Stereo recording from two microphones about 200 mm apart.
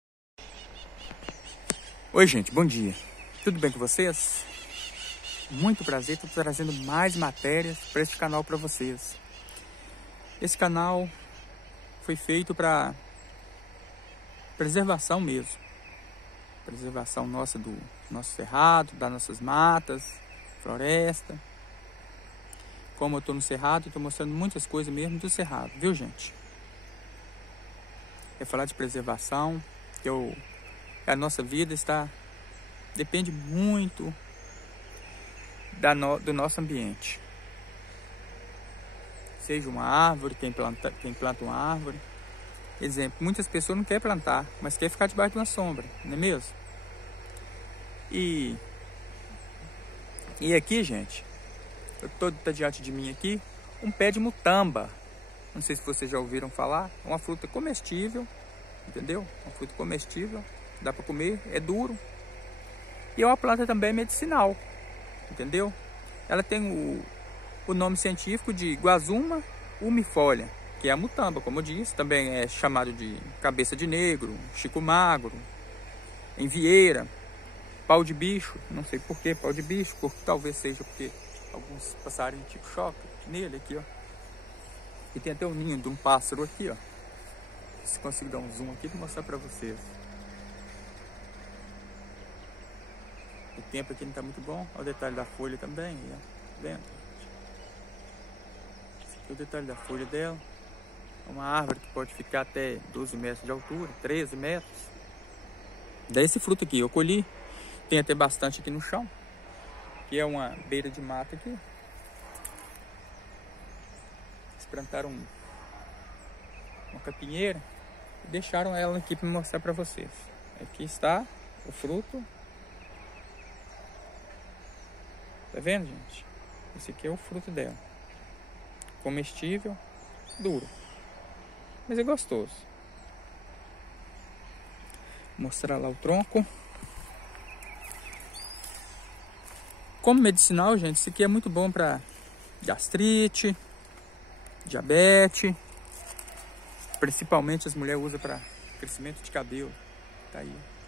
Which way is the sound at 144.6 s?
20° left (ahead or behind).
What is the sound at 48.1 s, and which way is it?
Speech, 10° left (ahead or behind).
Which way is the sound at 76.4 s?
15° left (ahead or behind).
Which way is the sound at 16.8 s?
25° left (ahead or behind).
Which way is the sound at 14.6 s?
20° left (ahead or behind).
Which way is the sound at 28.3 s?
20° left (ahead or behind).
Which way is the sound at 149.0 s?
Centre (ahead or behind).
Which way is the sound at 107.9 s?
25° left (ahead or behind).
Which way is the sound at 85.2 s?
10° left (ahead or behind).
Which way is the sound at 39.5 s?
15° left (ahead or behind).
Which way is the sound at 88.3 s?
15° left (ahead or behind).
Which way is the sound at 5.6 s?
20° left (ahead or behind).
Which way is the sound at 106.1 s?
20° left (ahead or behind).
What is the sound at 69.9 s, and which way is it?
Speech, 15° left (ahead or behind).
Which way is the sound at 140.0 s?
25° left (ahead or behind).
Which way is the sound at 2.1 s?
5° left (ahead or behind).